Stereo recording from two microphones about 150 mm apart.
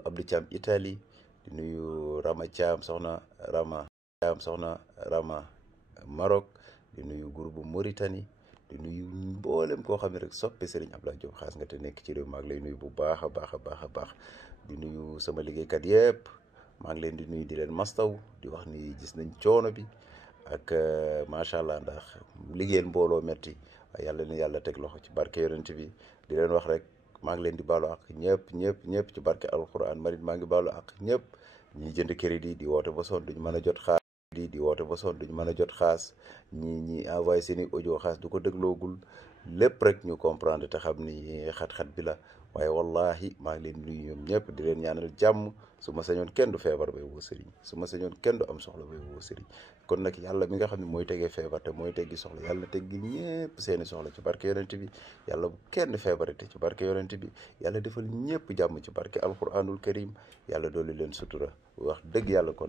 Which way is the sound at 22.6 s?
25° left (ahead or behind).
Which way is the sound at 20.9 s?
20° left (ahead or behind).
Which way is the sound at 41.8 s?
20° left (ahead or behind).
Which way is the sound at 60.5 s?
20° left (ahead or behind).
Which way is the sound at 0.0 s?
20° left (ahead or behind).